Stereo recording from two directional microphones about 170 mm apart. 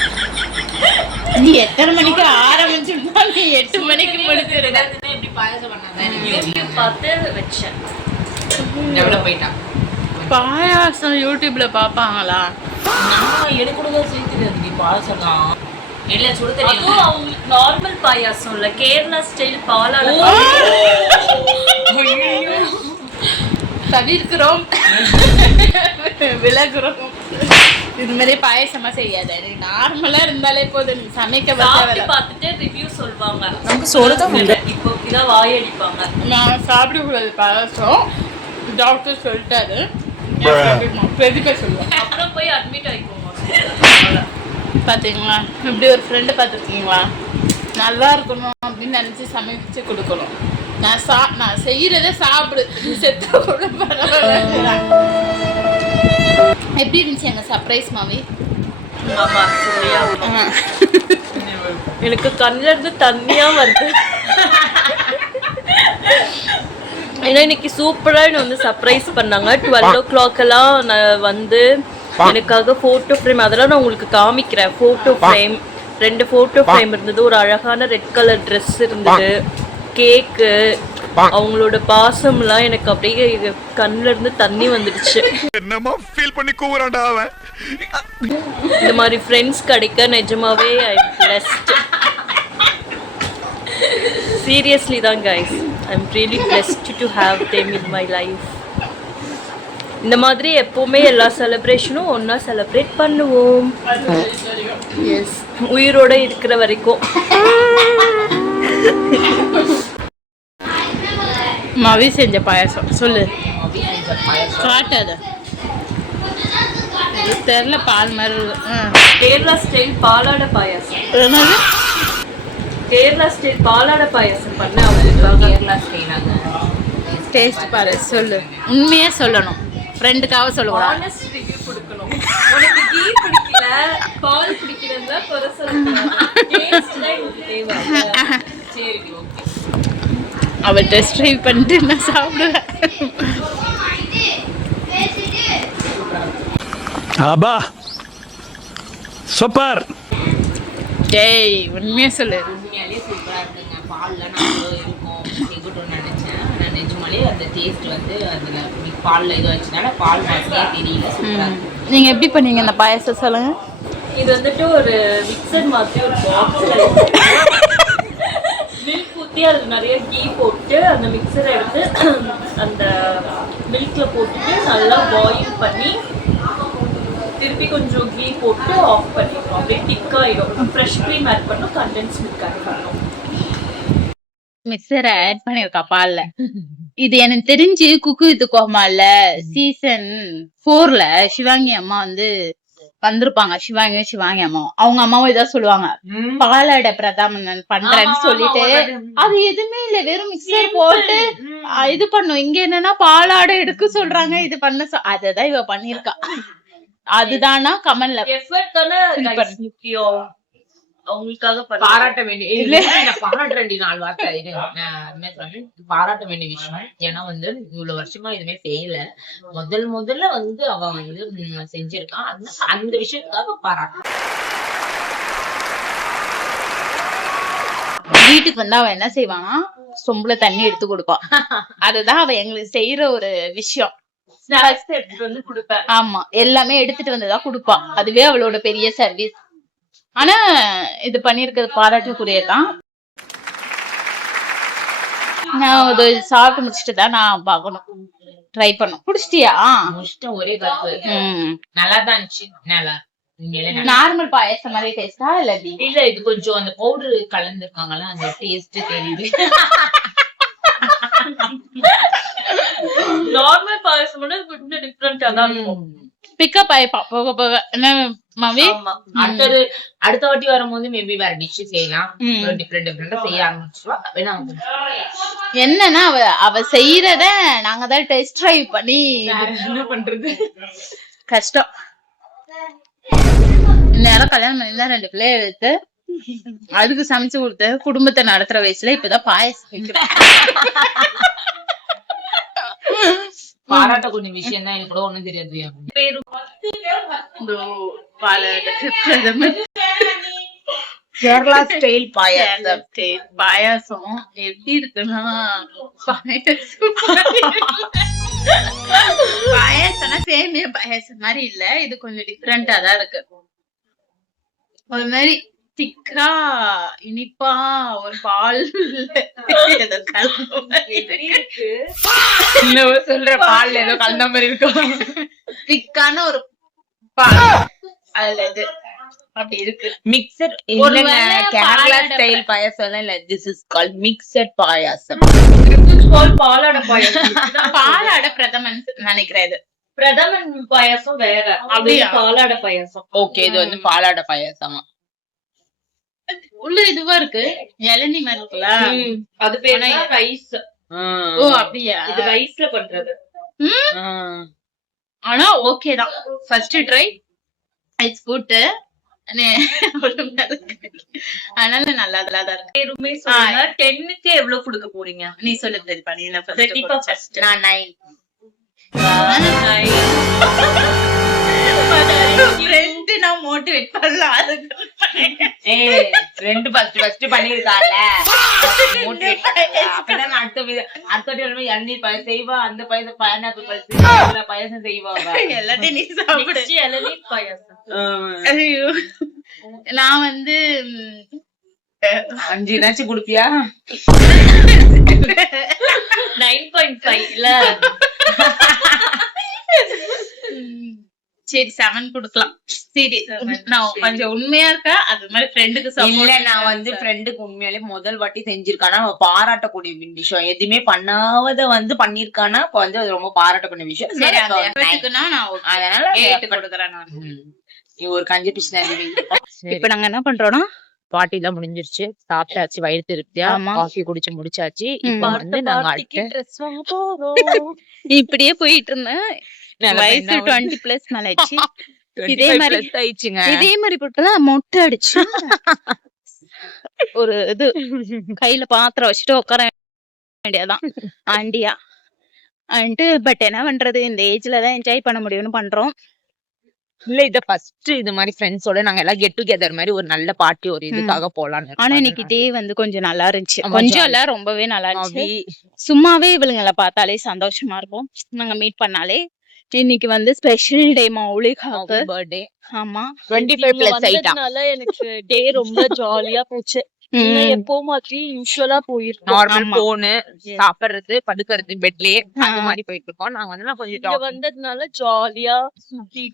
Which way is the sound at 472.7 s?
5° right (ahead or behind).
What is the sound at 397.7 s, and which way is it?
Speech, centre (ahead or behind).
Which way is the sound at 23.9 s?
20° right (ahead or behind).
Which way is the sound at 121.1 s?
15° left (ahead or behind).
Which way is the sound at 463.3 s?
20° right (ahead or behind).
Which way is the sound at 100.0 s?
5° left (ahead or behind).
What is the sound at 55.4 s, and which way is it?
Music, centre (ahead or behind).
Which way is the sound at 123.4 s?
20° right (ahead or behind).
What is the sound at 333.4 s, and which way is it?
Speech, 5° left (ahead or behind).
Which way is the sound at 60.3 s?
15° right (ahead or behind).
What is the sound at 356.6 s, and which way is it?
A woman's voice, 10° right (ahead or behind).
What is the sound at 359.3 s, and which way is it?
A woman's voice, 15° right (ahead or behind).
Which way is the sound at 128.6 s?
5° left (ahead or behind).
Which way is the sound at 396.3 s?
40° right (ahead or behind).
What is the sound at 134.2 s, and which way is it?
A woman's voice, 35° right (ahead or behind).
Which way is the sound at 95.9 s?
5° left (ahead or behind).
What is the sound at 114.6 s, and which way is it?
Speech, 30° left (ahead or behind).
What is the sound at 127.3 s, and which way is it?
A woman's voice, 15° left (ahead or behind).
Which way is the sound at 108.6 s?
5° left (ahead or behind).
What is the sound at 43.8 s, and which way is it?
A woman's voice, centre (ahead or behind).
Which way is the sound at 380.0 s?
Centre (ahead or behind).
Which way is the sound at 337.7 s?
15° right (ahead or behind).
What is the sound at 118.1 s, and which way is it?
A woman's voice, 5° left (ahead or behind).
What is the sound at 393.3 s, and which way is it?
Snicker, 15° left (ahead or behind).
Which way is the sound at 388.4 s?
Centre (ahead or behind).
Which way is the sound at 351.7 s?
15° right (ahead or behind).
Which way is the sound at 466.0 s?
25° right (ahead or behind).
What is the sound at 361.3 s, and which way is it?
A woman's voice, 20° right (ahead or behind).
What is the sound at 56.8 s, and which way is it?
A woman's voice, 25° right (ahead or behind).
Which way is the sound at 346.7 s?
20° right (ahead or behind).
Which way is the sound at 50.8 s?
25° right (ahead or behind).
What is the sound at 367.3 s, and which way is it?
A woman's voice, 15° left (ahead or behind).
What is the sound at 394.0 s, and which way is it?
Speech, centre (ahead or behind).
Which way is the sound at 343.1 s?
10° left (ahead or behind).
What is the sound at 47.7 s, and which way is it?
A woman's voice, 15° right (ahead or behind).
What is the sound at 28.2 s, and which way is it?
A woman's voice, 20° right (ahead or behind).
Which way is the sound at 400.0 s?
20° left (ahead or behind).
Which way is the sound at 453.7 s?
5° left (ahead or behind).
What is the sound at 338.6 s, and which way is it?
Speech, centre (ahead or behind).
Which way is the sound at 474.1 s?
20° right (ahead or behind).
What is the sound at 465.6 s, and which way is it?
Speech, centre (ahead or behind).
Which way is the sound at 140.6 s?
Centre (ahead or behind).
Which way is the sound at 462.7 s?
15° left (ahead or behind).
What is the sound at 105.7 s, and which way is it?
A woman's voice, 5° left (ahead or behind).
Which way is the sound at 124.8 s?
Centre (ahead or behind).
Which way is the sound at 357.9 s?
5° right (ahead or behind).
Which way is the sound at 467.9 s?
15° right (ahead or behind).